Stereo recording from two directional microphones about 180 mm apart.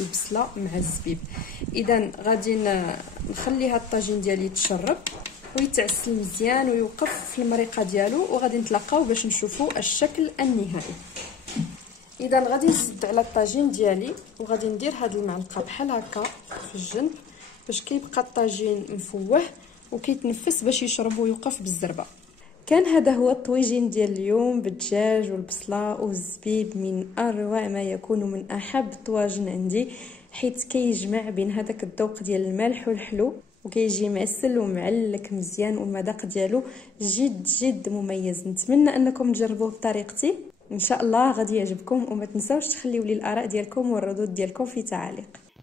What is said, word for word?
البصله مع الزبيب. اذا غادي نخلي هاد الطاجين ديالي يتشرب ويتعسل مزيان ويوقف في المريقه ديالو، وغادي نتلاقاو باش نشوفوا الشكل النهائي. اذا غادي نزيد على الطاجين ديالي وغادي ندير هاد المعلقه بحال هكا في الجنب باش كيبقى الطاجين مفوه وكيتنفس باش يشرب ويوقف بالزربه. كان هذا هو الطويجين ديال اليوم بالدجاج والبصله والزبيب، من اروع ما يكون، من احب الطواجن عندي، حيت كيجمع بين هذاك الذوق ديال المالح والحلو وكيجي معسل ومعلك مزيان، والمذاق ديالو جد جد مميز. نتمنى انكم تجربوه بطريقتي، ان شاء الله غادي يعجبكم، وما تنساوش تخليوا لي الاراء ديالكم والردود ديالكم في تعاليق.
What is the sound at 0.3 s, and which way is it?
Speech, 45° left (ahead or behind).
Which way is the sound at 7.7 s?
50° left (ahead or behind).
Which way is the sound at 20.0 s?
45° left (ahead or behind).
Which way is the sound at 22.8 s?
5° left (ahead or behind).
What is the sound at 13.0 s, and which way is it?
A woman's voice, 45° left (ahead or behind).